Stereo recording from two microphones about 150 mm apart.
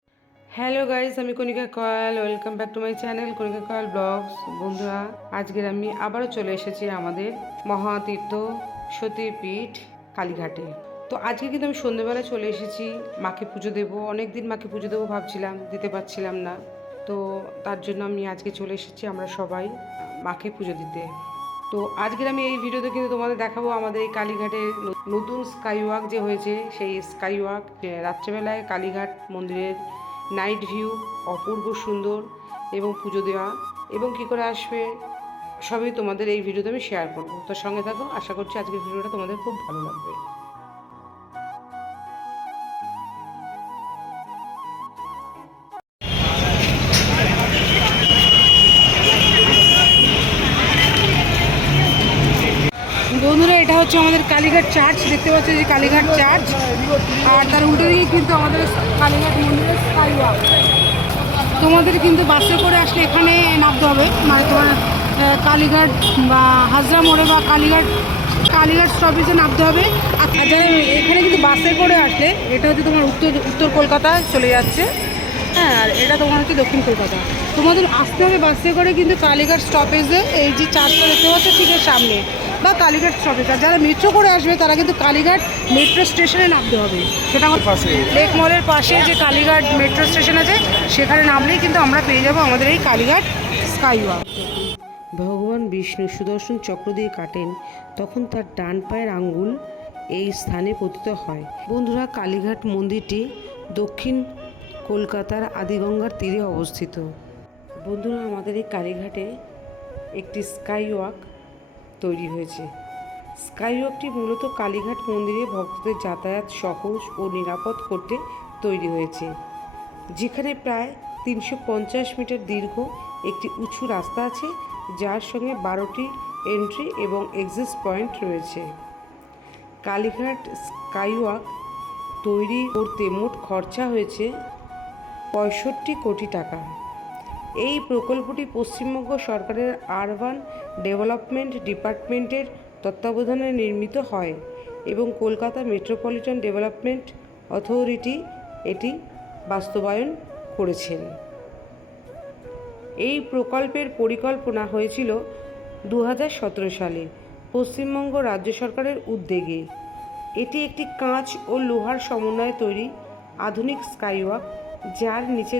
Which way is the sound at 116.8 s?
Centre (ahead or behind).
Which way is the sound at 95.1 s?
75° left (ahead or behind).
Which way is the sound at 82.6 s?
30° left (ahead or behind).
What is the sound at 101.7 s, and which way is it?
Speech, 60° left (ahead or behind).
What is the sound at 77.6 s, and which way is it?
Speech, 40° left (ahead or behind).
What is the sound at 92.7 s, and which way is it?
Speech, 45° right (ahead or behind).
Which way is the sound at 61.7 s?
50° right (ahead or behind).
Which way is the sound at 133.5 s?
10° left (ahead or behind).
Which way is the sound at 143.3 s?
5° left (ahead or behind).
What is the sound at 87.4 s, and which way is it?
Speech, 25° left (ahead or behind).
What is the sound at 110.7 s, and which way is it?
A woman's voice, 5° left (ahead or behind).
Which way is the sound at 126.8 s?
Centre (ahead or behind).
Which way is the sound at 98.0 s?
70° left (ahead or behind).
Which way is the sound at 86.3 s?
50° left (ahead or behind).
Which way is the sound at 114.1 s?
Centre (ahead or behind).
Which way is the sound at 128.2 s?
25° left (ahead or behind).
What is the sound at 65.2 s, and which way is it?
Speech, 45° right (ahead or behind).